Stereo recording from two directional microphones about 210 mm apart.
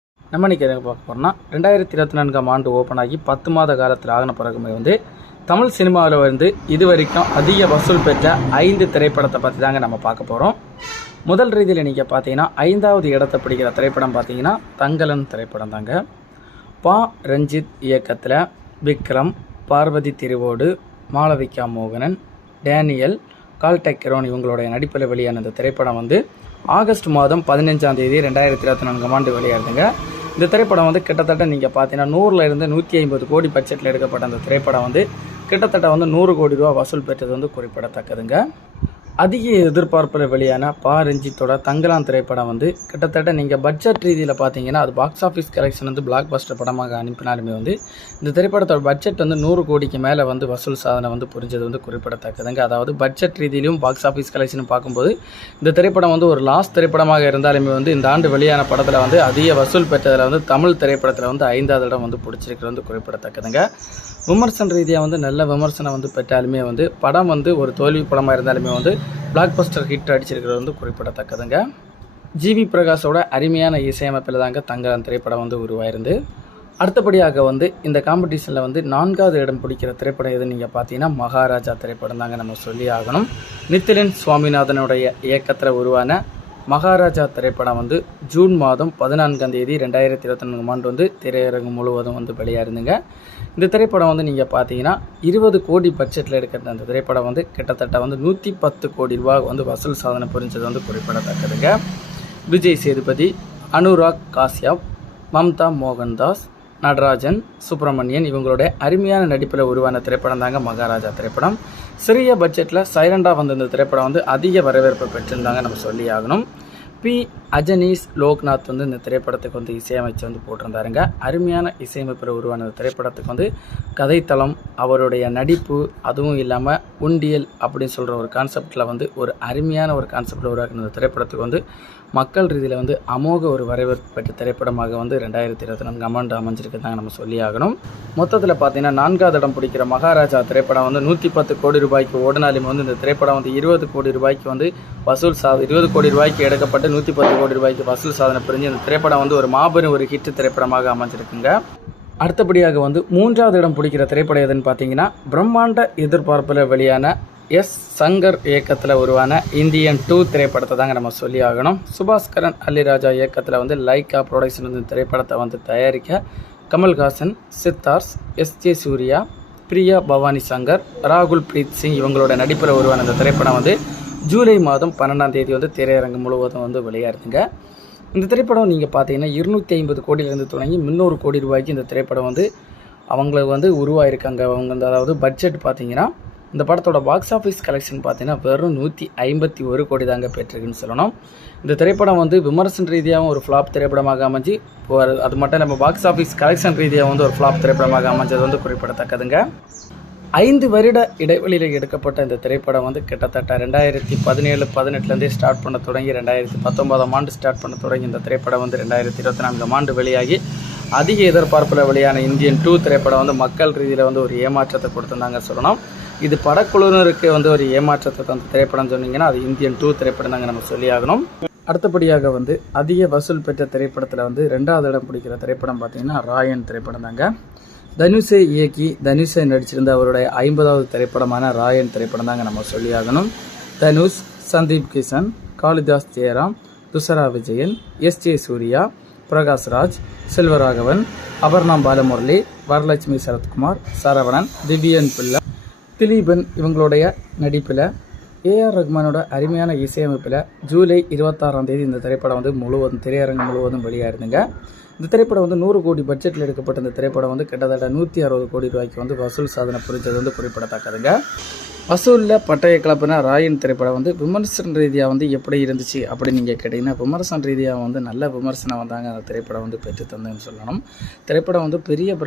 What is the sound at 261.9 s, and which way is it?
A man's voice, 5° left (ahead or behind).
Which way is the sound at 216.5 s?
10° left (ahead or behind).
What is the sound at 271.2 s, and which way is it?
Speech, 5° left (ahead or behind).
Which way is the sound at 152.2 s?
5° left (ahead or behind).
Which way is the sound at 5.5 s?
15° left (ahead or behind).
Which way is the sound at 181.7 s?
5° left (ahead or behind).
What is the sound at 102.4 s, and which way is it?
Speech, 5° left (ahead or behind).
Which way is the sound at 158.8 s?
5° left (ahead or behind).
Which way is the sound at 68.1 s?
5° left (ahead or behind).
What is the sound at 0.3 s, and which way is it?
A man's voice, 5° left (ahead or behind).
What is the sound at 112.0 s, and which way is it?
Speech, 10° left (ahead or behind).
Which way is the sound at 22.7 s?
10° left (ahead or behind).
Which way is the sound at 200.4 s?
40° left (ahead or behind).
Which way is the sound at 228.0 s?
10° left (ahead or behind).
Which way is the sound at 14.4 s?
5° left (ahead or behind).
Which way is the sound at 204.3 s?
5° left (ahead or behind).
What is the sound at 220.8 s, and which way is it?
Speech, 10° left (ahead or behind).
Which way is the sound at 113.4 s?
Centre (ahead or behind).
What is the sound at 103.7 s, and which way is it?
Speech, 5° left (ahead or behind).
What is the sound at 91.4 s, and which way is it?
Speech, 10° left (ahead or behind).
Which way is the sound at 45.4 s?
5° left (ahead or behind).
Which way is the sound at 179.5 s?
5° left (ahead or behind).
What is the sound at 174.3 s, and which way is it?
Speech, 5° left (ahead or behind).